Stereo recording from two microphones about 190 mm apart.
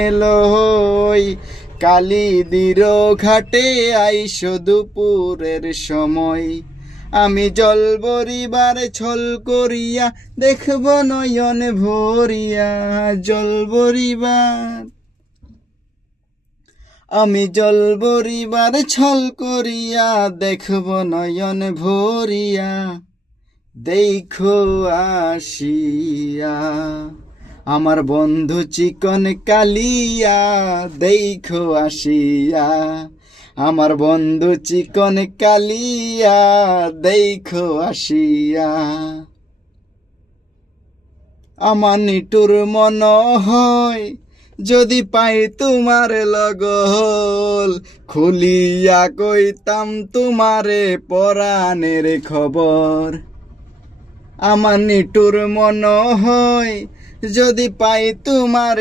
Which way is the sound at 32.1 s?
30° left (ahead or behind).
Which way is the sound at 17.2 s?
40° left (ahead or behind).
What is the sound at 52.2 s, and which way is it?
Speech, 30° left (ahead or behind).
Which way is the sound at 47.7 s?
Centre (ahead or behind).